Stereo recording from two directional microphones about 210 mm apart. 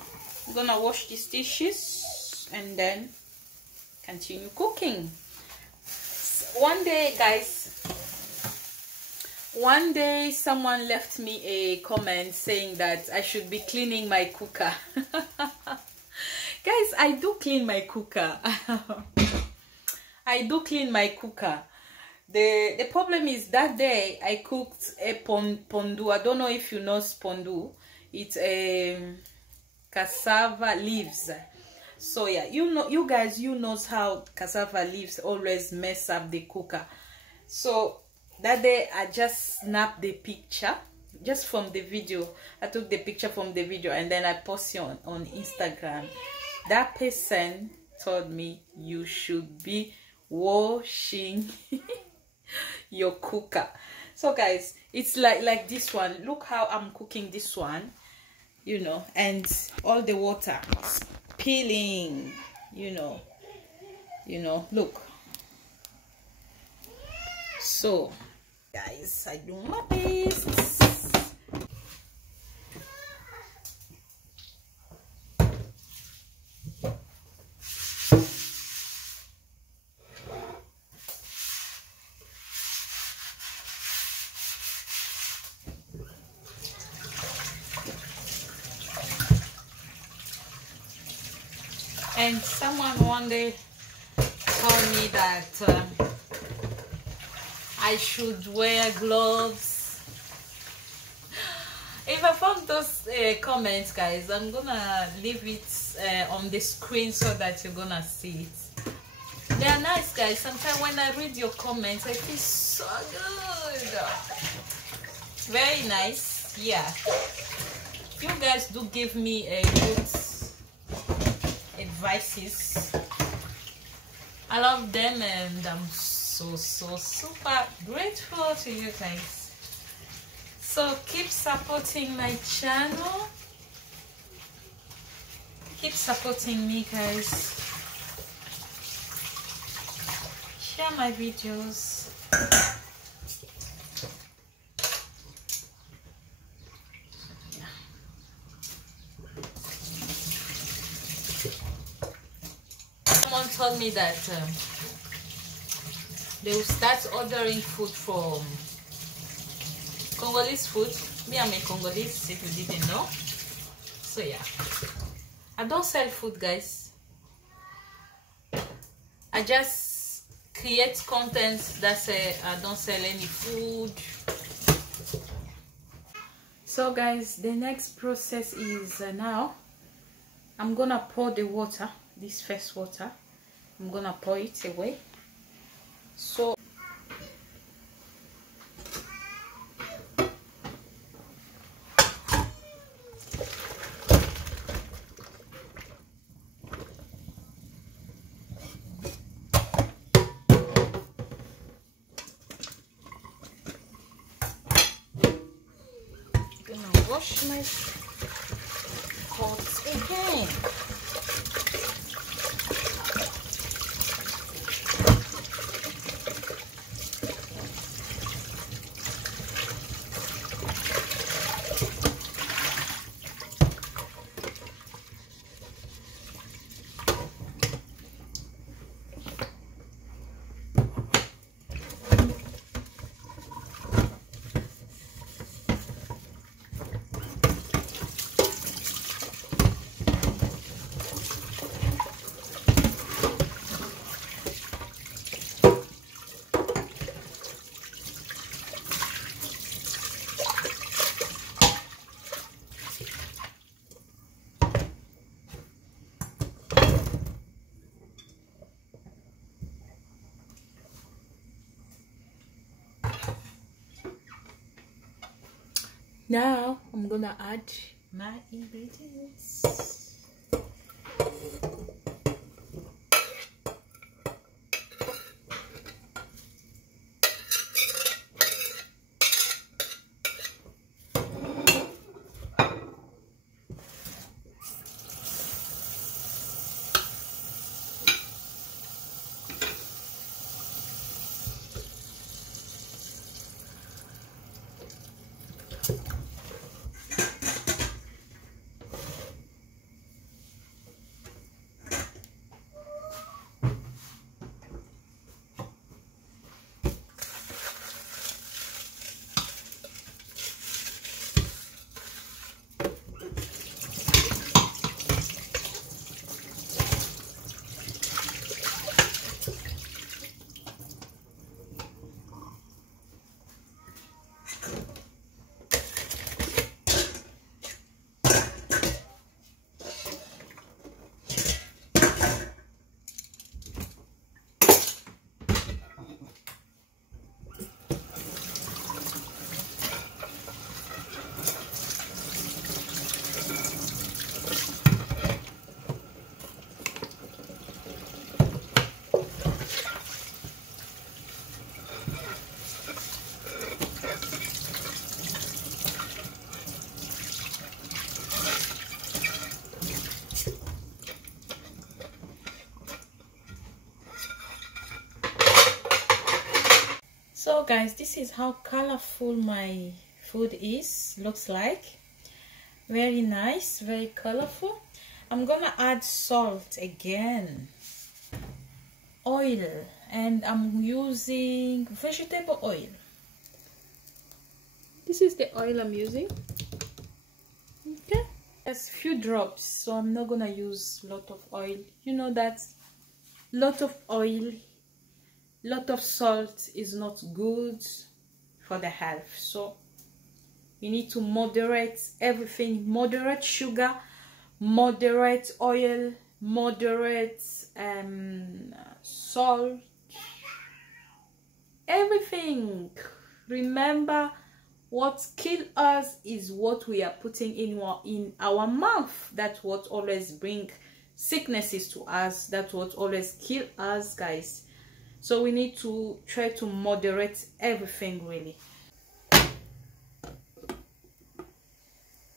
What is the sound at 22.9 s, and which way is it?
A woman's voice, 10° right (ahead or behind).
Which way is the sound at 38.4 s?
10° right (ahead or behind).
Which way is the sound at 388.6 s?
15° right (ahead or behind).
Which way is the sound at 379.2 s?
30° left (ahead or behind).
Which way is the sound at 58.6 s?
45° left (ahead or behind).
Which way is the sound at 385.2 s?
50° right (ahead or behind).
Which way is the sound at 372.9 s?
30° left (ahead or behind).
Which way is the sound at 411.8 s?
10° right (ahead or behind).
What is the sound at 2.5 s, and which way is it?
Speech, 5° left (ahead or behind).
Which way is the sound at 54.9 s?
5° right (ahead or behind).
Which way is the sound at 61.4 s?
35° left (ahead or behind).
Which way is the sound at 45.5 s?
10° right (ahead or behind).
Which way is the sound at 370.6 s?
30° left (ahead or behind).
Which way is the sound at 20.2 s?
10° right (ahead or behind).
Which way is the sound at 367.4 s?
30° left (ahead or behind).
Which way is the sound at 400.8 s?
10° right (ahead or behind).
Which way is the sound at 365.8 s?
5° right (ahead or behind).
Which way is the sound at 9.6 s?
10° right (ahead or behind).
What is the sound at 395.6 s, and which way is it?
Speech, 5° right (ahead or behind).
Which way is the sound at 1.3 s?
40° left (ahead or behind).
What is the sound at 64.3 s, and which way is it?
Speech, 40° left (ahead or behind).